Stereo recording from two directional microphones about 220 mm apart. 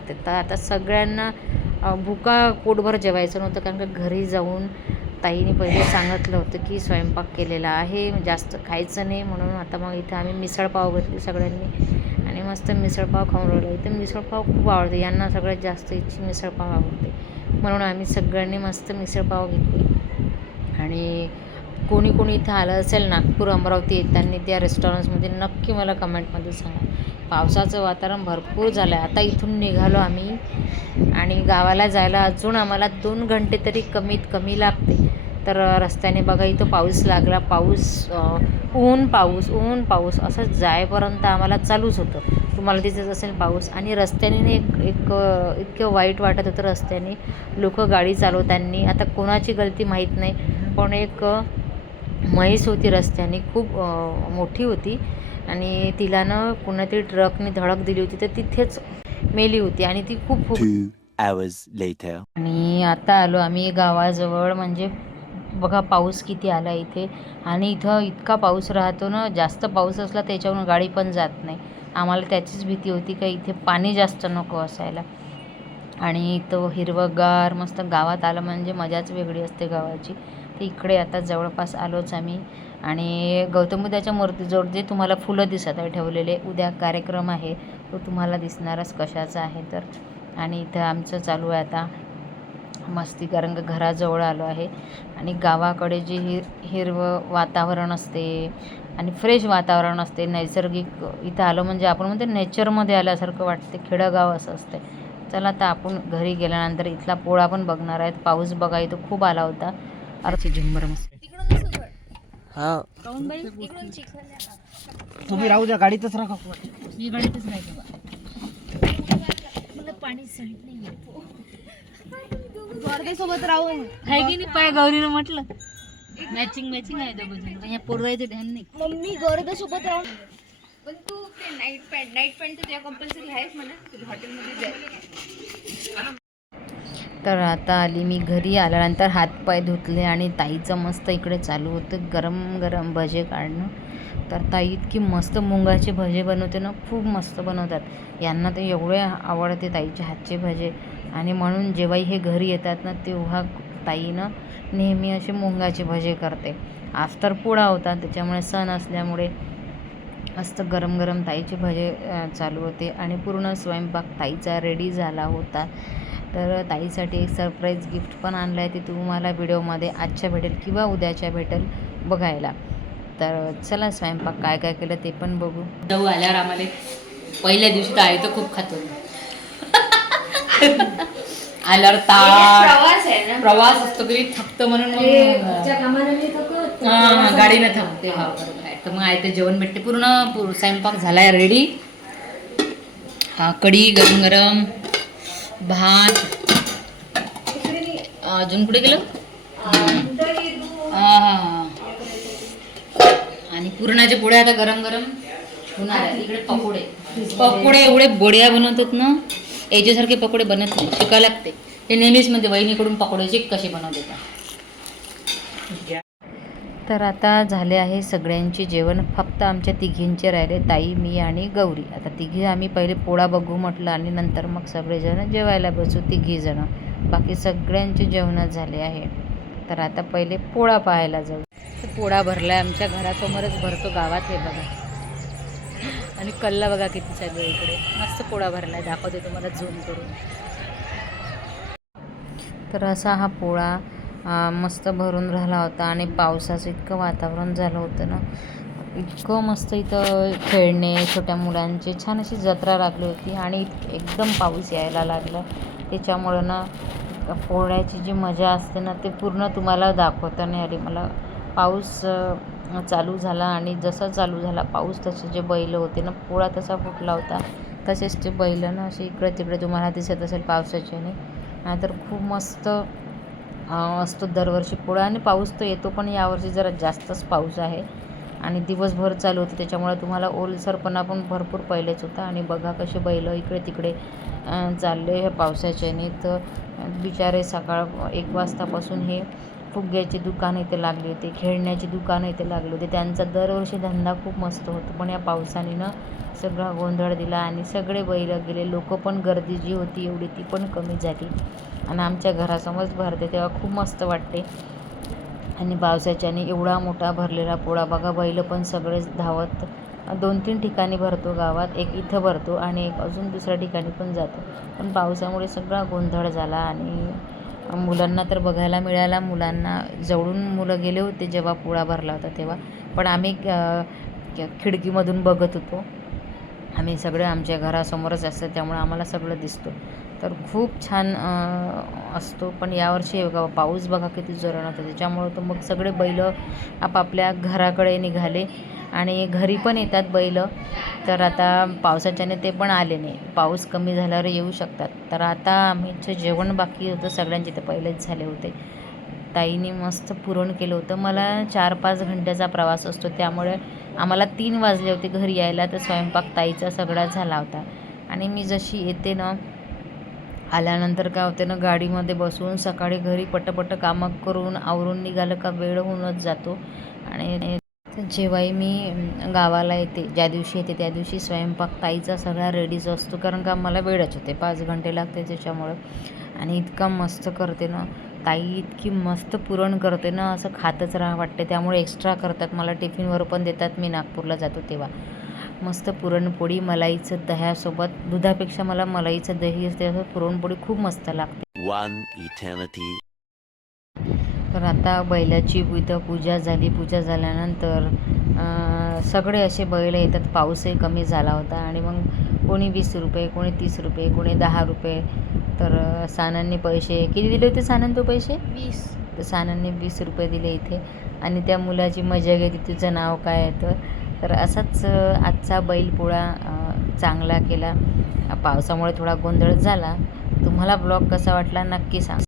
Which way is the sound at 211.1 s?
50° right (ahead or behind).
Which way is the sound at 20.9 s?
15° left (ahead or behind).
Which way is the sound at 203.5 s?
50° right (ahead or behind).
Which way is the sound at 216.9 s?
15° left (ahead or behind).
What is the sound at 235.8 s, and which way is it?
Speech, 5° left (ahead or behind).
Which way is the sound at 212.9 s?
5° left (ahead or behind).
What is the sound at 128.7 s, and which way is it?
Speech, 25° right (ahead or behind).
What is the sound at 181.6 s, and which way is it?
A woman's voice, 5° left (ahead or behind).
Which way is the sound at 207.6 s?
45° right (ahead or behind).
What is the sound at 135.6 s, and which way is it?
Speech, 10° right (ahead or behind).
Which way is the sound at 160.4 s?
10° left (ahead or behind).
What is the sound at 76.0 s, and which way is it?
A woman's voice, centre (ahead or behind).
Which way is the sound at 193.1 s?
40° right (ahead or behind).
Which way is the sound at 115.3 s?
30° right (ahead or behind).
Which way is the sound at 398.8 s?
10° left (ahead or behind).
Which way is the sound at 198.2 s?
45° right (ahead or behind).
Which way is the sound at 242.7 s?
20° left (ahead or behind).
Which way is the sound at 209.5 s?
45° right (ahead or behind).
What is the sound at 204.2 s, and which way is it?
Speech, 25° right (ahead or behind).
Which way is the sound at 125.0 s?
15° right (ahead or behind).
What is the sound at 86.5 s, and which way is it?
A woman's voice, 10° left (ahead or behind).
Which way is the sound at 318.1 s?
30° left (ahead or behind).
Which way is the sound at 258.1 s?
10° left (ahead or behind).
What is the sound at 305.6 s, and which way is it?
A man's voice, 10° left (ahead or behind).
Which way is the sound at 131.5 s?
Centre (ahead or behind).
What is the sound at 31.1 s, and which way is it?
A woman's voice, 15° left (ahead or behind).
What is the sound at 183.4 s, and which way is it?
Speech, 5° right (ahead or behind).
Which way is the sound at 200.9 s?
45° right (ahead or behind).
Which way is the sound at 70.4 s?
Centre (ahead or behind).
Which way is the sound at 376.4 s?
15° left (ahead or behind).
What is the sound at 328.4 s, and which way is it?
Speech, 10° left (ahead or behind).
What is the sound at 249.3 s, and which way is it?
Speech, 20° left (ahead or behind).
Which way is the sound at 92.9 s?
5° left (ahead or behind).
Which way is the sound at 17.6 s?
5° left (ahead or behind).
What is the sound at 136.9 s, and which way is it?
A woman's voice, 15° left (ahead or behind).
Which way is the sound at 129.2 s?
40° right (ahead or behind).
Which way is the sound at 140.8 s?
10° left (ahead or behind).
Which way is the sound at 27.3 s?
20° left (ahead or behind).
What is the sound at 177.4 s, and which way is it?
Speech, centre (ahead or behind).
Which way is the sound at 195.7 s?
50° right (ahead or behind).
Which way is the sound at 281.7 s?
10° left (ahead or behind).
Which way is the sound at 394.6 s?
15° left (ahead or behind).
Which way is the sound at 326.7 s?
10° left (ahead or behind).